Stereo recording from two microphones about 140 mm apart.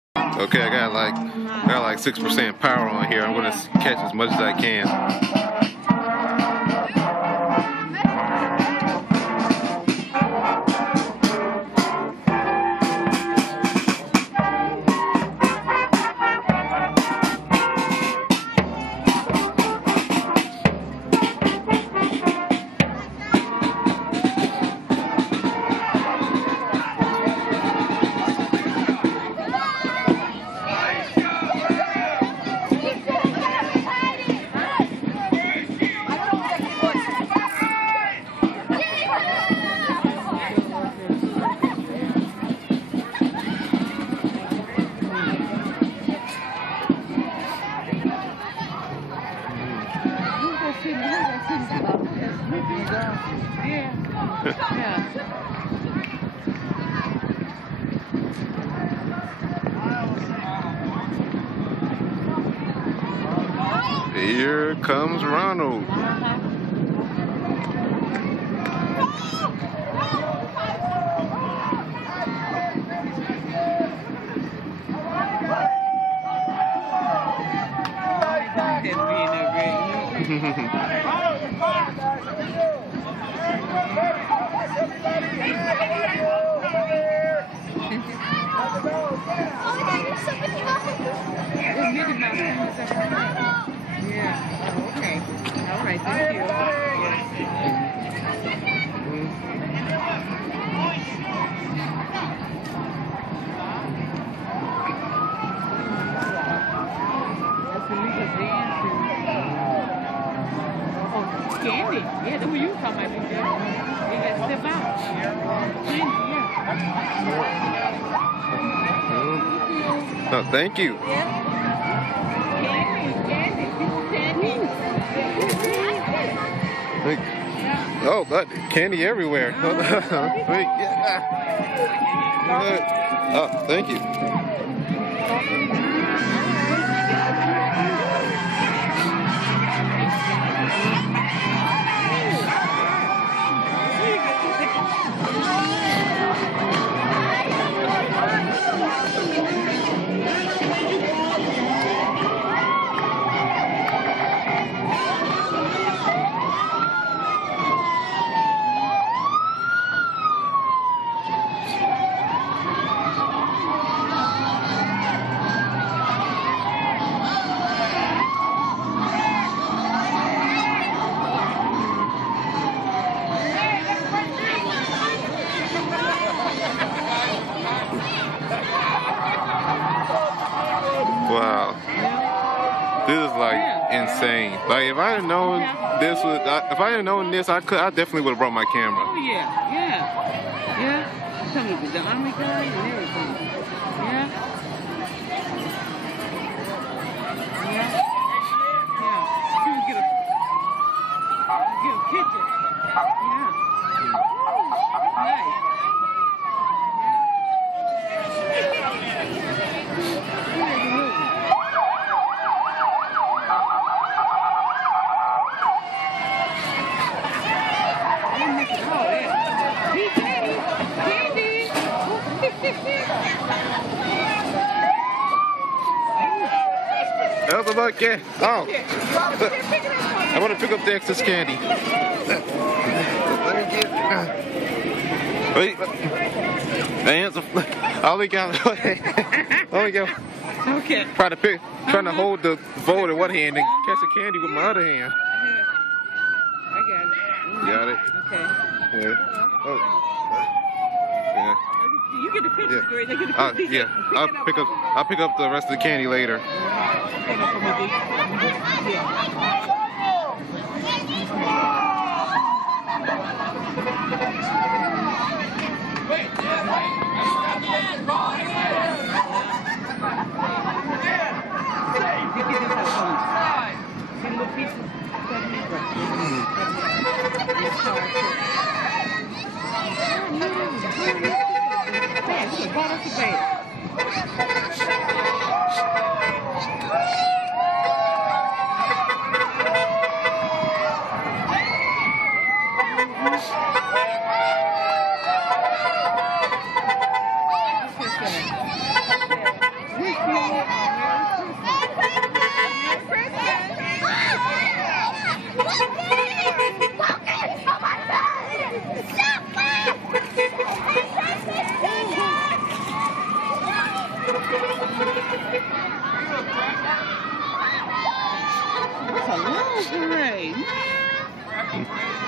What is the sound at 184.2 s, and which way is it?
A man's voice, centre (ahead or behind).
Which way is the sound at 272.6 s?
Centre (ahead or behind).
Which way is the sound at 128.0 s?
5° left (ahead or behind).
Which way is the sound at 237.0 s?
10° left (ahead or behind).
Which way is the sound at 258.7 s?
Centre (ahead or behind).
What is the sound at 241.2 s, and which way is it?
Speech, 5° left (ahead or behind).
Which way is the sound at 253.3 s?
Centre (ahead or behind).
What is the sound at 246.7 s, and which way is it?
Emergency vehicle, 90° left.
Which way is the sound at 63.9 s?
5° left (ahead or behind).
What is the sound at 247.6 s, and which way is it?
Emergency vehicle, centre (ahead or behind).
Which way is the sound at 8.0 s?
Centre (ahead or behind).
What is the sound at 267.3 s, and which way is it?
Crowd, 5° left (ahead or behind).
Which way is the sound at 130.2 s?
30° left (ahead or behind).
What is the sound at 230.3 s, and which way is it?
Speech, centre (ahead or behind).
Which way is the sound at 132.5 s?
5° left (ahead or behind).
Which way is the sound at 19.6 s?
65° right (ahead or behind).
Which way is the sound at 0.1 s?
Centre (ahead or behind).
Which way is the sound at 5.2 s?
Centre (ahead or behind).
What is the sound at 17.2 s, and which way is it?
Music, centre (ahead or behind).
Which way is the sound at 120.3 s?
5° left (ahead or behind).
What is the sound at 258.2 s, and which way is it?
Chatter, 45° right (ahead or behind).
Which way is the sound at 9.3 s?
Centre (ahead or behind).